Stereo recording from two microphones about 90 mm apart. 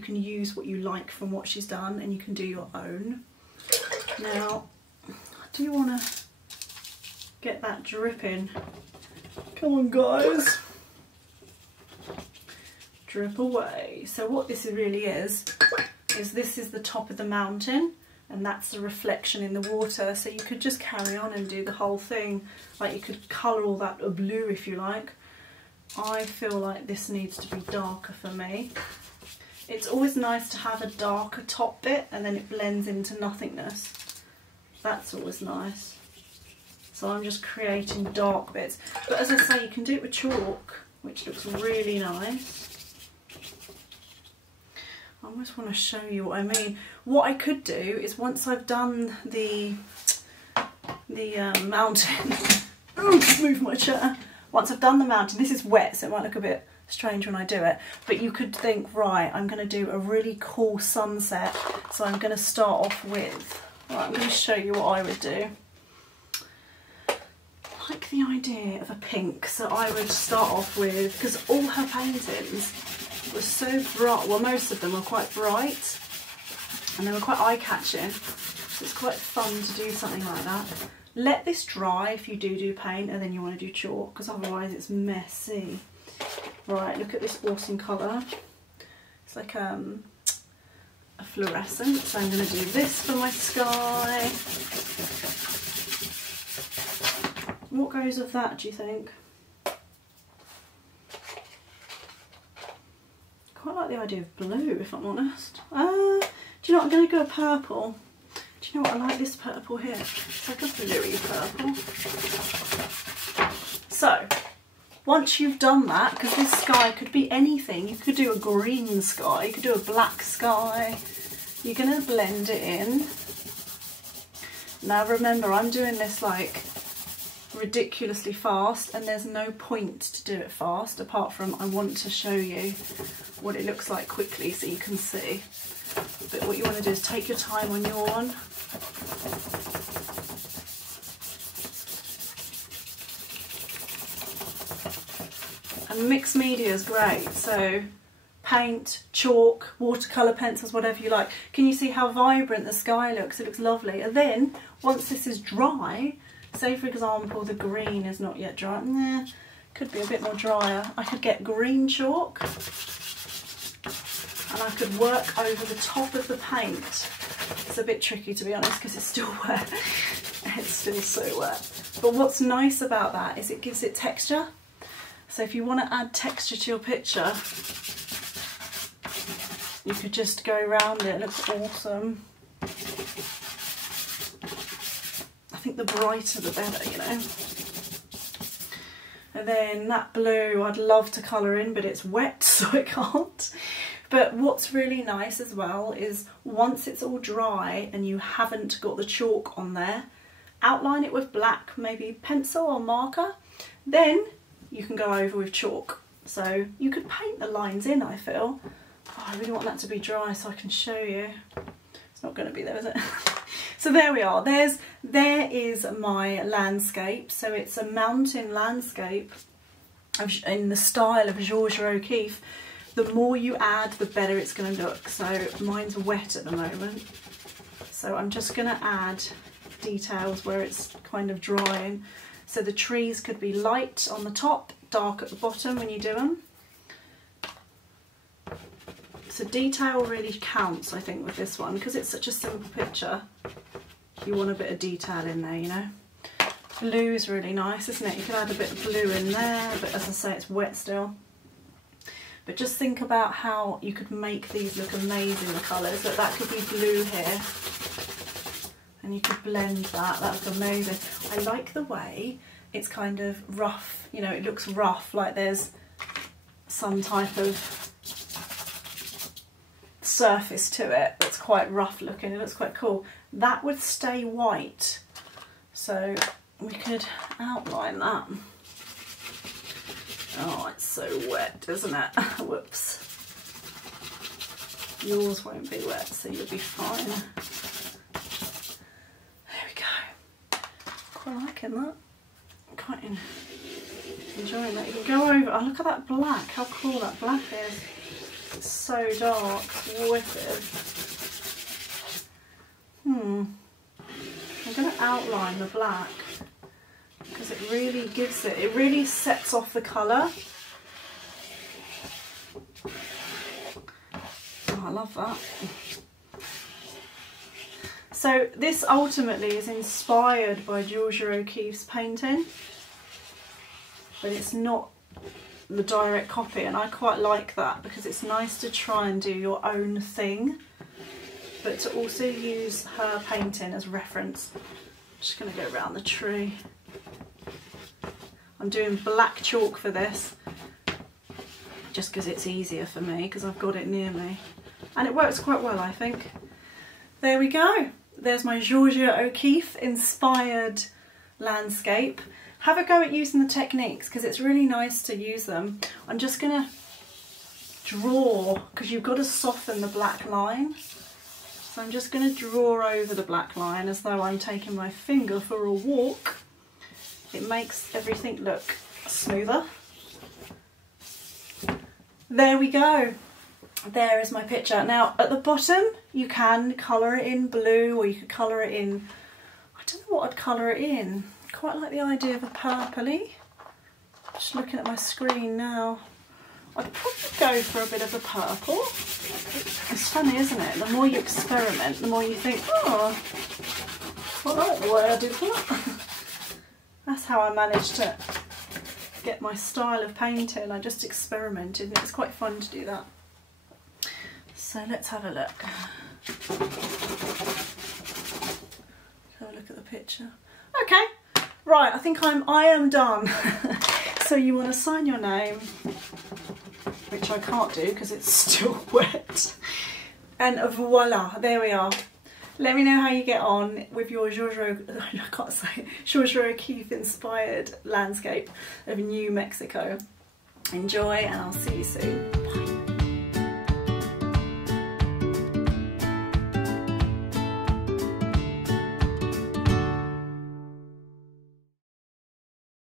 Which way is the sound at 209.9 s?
10° right (ahead or behind).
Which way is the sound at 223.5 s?
Centre (ahead or behind).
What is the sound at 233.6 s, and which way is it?
Speech, 15° right (ahead or behind).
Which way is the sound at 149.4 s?
20° right (ahead or behind).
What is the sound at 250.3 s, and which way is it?
Speech, 20° right (ahead or behind).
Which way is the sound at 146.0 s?
10° right (ahead or behind).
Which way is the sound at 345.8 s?
10° right (ahead or behind).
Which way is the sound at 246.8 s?
10° right (ahead or behind).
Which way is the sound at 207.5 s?
20° right (ahead or behind).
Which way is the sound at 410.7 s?
15° right (ahead or behind).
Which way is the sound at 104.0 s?
20° right (ahead or behind).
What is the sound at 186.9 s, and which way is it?
Speech, 10° left (ahead or behind).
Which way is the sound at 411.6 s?
20° right (ahead or behind).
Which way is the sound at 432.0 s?
Centre (ahead or behind).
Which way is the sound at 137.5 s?
Centre (ahead or behind).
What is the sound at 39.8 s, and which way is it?
Speech, 20° right (ahead or behind).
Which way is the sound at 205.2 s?
15° right (ahead or behind).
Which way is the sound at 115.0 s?
20° right (ahead or behind).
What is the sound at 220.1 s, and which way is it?
Speech, 20° right (ahead or behind).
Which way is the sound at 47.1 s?
20° right (ahead or behind).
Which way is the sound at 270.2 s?
20° right (ahead or behind).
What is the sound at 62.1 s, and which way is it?
Speech, 10° right (ahead or behind).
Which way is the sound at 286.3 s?
5° left (ahead or behind).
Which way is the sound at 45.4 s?
20° right (ahead or behind).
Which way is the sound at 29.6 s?
15° right (ahead or behind).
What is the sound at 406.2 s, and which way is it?
Rub, 10° left (ahead or behind).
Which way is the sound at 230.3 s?
Centre (ahead or behind).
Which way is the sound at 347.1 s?
20° right (ahead or behind).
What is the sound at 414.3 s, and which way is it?
Speech, 15° right (ahead or behind).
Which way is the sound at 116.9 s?
15° right (ahead or behind).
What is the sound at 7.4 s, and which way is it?
Speech, 20° right (ahead or behind).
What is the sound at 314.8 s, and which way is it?
Speech, 10° right (ahead or behind).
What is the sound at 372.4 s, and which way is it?
Speech, 20° right (ahead or behind).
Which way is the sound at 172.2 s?
15° right (ahead or behind).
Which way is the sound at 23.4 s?
20° right (ahead or behind).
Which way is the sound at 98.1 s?
20° right (ahead or behind).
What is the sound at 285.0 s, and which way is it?
Speech, 5° right (ahead or behind).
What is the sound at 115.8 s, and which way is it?
Speech, 5° right (ahead or behind).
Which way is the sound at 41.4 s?
5° right (ahead or behind).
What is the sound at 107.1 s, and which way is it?
Speech, 20° right (ahead or behind).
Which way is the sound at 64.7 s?
Centre (ahead or behind).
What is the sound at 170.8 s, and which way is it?
Sanding, centre (ahead or behind).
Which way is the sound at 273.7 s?
20° right (ahead or behind).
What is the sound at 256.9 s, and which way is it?
Rub, centre (ahead or behind).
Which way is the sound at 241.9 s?
10° right (ahead or behind).